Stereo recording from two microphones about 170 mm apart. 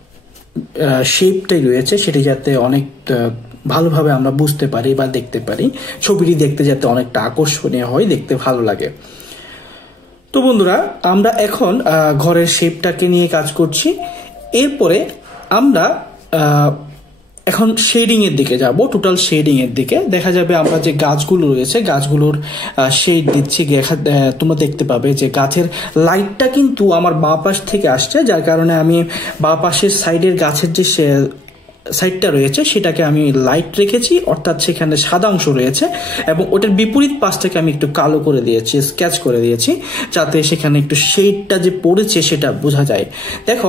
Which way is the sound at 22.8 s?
30° right (ahead or behind).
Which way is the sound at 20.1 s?
35° right (ahead or behind).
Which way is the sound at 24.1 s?
15° left (ahead or behind).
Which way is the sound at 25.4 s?
15° left (ahead or behind).